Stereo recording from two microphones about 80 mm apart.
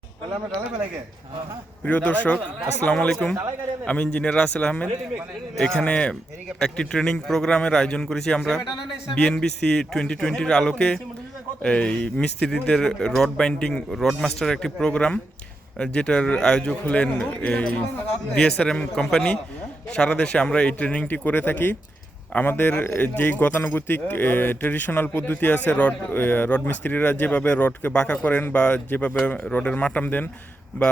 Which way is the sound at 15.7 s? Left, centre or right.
Centre.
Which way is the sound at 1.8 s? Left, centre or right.
Centre.